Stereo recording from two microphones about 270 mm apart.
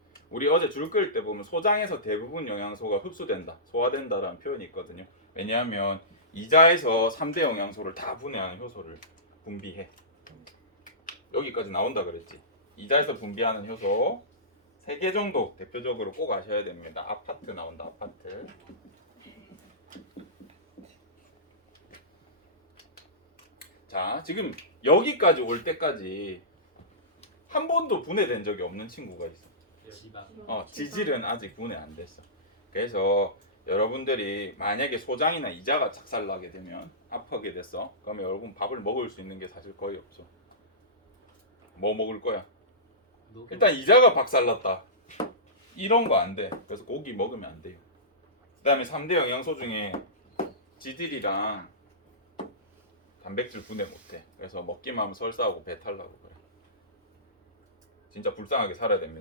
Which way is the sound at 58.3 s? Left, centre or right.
Left.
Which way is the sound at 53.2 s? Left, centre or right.
Left.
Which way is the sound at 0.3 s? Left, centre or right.
Left.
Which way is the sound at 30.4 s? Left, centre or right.
Left.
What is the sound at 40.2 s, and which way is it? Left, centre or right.
Speech, left.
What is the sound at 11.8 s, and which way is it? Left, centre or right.
A man's voice, left.